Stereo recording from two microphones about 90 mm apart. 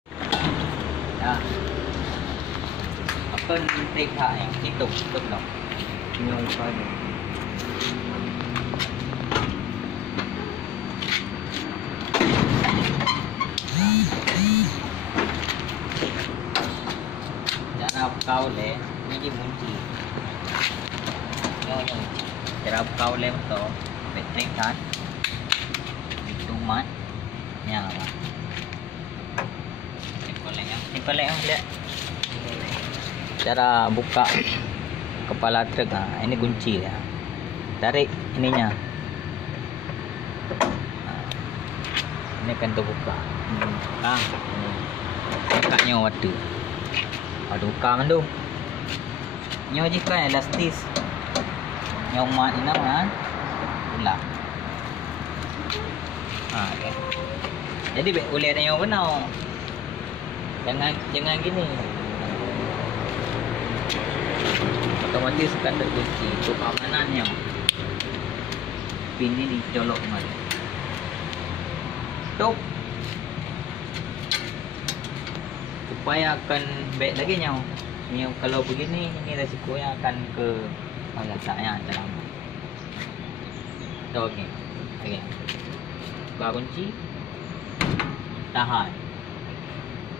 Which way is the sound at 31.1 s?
25° right (ahead or behind).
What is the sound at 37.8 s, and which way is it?
Speech, 10° left (ahead or behind).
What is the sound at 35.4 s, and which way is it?
Speech, 20° left (ahead or behind).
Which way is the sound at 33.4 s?
45° left (ahead or behind).